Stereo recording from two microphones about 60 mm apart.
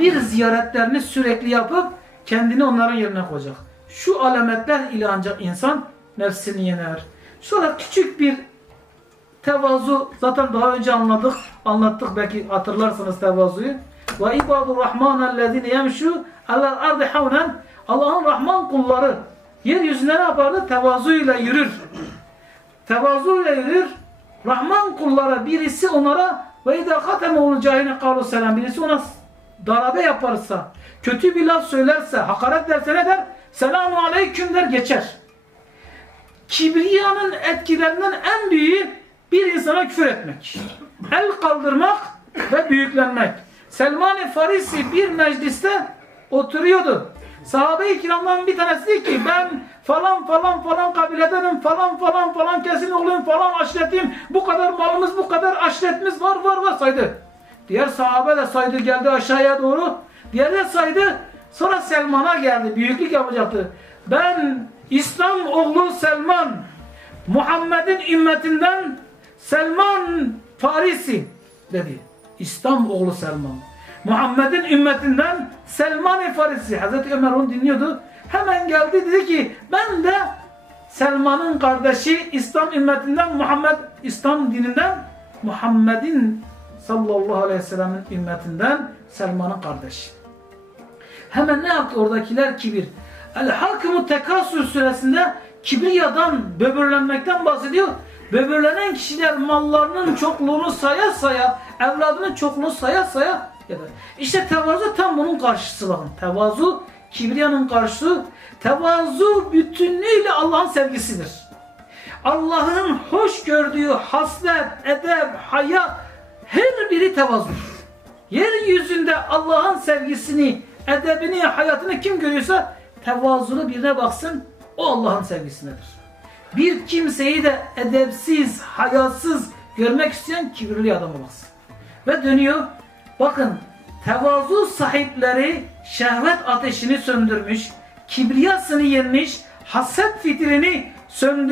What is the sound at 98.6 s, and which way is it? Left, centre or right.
A woman's voice, centre.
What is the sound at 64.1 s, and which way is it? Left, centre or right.
A man's voice, centre.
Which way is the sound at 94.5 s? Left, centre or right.
Centre.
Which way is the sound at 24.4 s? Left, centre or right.
Centre.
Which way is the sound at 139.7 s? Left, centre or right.
Centre.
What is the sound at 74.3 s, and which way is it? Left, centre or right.
Speech, centre.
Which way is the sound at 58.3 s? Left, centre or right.
Centre.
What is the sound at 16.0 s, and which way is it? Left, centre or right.
Speech, centre.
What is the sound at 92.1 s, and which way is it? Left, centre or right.
Speech, centre.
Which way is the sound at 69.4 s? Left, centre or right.
Centre.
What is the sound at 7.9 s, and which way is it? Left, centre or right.
Speech, centre.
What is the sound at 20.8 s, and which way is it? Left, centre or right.
A man's voice, centre.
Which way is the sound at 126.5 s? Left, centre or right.
Centre.